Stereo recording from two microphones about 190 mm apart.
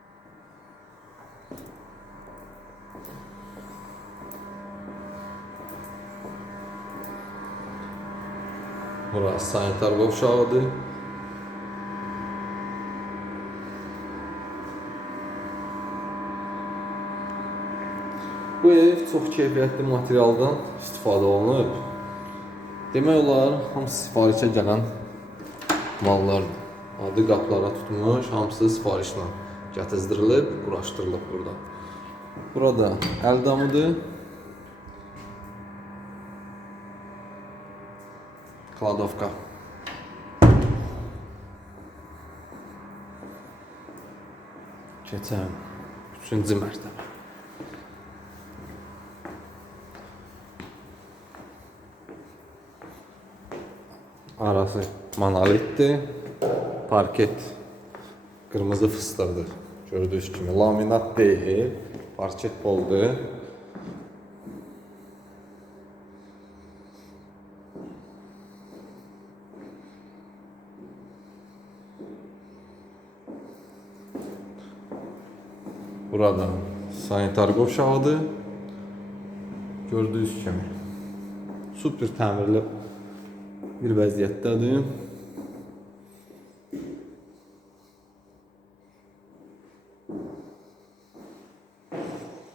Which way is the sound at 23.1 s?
Centre (ahead or behind).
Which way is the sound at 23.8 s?
15° left (ahead or behind).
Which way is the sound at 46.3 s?
5° right (ahead or behind).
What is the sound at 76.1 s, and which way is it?
A man's voice, centre (ahead or behind).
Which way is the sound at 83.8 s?
10° right (ahead or behind).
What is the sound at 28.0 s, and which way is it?
Speech, 5° right (ahead or behind).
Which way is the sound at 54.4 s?
10° right (ahead or behind).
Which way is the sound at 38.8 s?
Centre (ahead or behind).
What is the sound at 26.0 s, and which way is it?
Speech, 10° left (ahead or behind).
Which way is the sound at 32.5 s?
15° right (ahead or behind).